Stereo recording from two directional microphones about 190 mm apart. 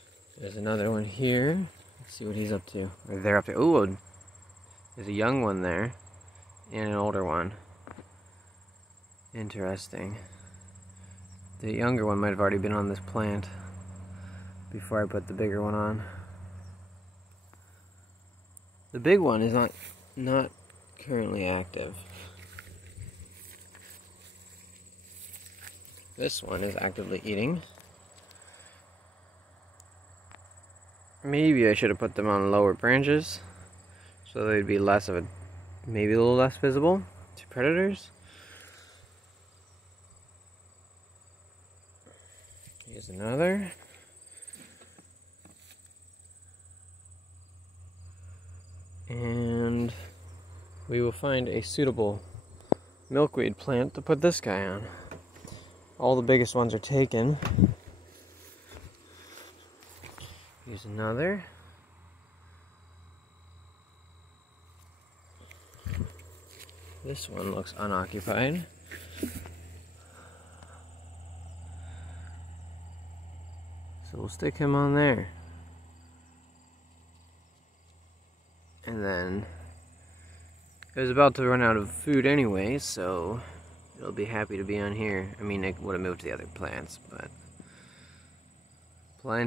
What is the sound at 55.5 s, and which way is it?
Cricket, 25° left (ahead or behind).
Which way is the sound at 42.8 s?
15° left (ahead or behind).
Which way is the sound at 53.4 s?
Centre (ahead or behind).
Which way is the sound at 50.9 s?
35° left (ahead or behind).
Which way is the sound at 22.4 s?
65° right (ahead or behind).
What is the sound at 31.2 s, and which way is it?
Speech, 5° right (ahead or behind).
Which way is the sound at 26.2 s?
35° left (ahead or behind).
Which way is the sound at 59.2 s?
20° left (ahead or behind).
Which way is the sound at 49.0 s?
20° left (ahead or behind).